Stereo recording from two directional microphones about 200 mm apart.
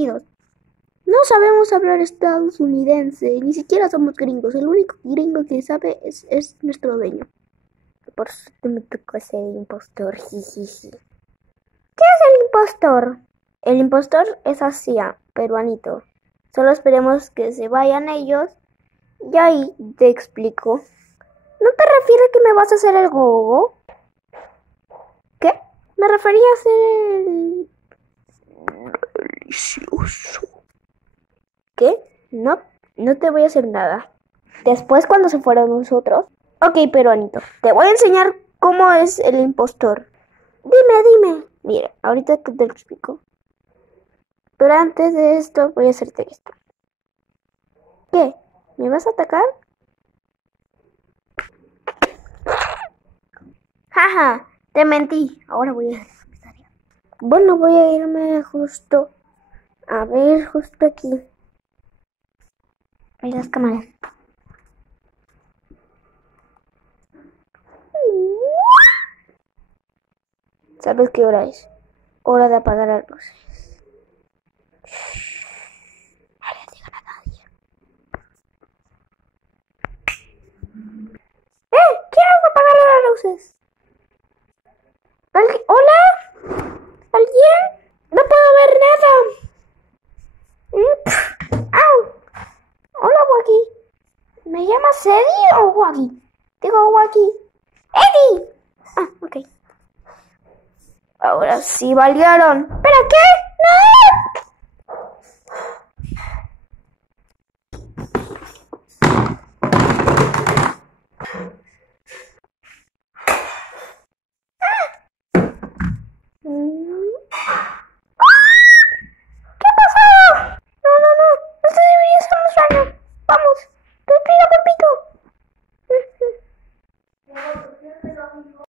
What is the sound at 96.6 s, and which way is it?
A child's voice, 15° right (ahead or behind).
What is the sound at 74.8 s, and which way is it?
Sneeze, 25° right (ahead or behind).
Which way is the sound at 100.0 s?
Centre (ahead or behind).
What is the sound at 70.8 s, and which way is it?
Speech, 25° right (ahead or behind).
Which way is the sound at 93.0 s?
15° right (ahead or behind).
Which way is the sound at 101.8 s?
10° right (ahead or behind).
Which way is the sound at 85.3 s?
15° right (ahead or behind).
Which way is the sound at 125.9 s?
5° right (ahead or behind).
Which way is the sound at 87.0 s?
20° right (ahead or behind).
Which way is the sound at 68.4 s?
15° right (ahead or behind).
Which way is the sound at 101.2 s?
Centre (ahead or behind).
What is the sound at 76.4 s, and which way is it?
Whispering, 25° right (ahead or behind).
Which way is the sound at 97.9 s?
Centre (ahead or behind).